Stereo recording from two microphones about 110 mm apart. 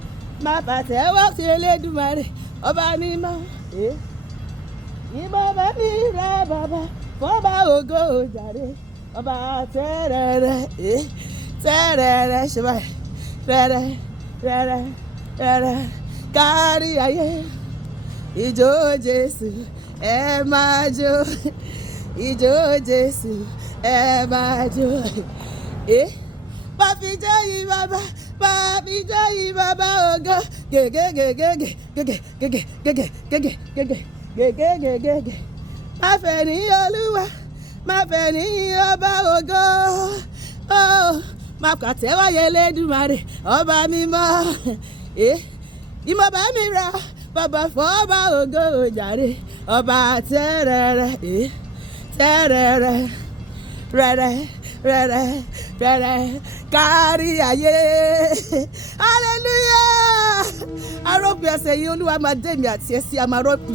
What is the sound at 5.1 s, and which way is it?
Female singing, 35° right (ahead or behind).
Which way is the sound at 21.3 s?
45° right (ahead or behind).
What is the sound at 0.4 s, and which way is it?
Speech, 30° right (ahead or behind).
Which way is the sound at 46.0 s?
40° right (ahead or behind).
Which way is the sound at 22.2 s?
35° right (ahead or behind).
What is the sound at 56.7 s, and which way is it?
Female singing, 25° right (ahead or behind).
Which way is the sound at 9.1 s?
30° right (ahead or behind).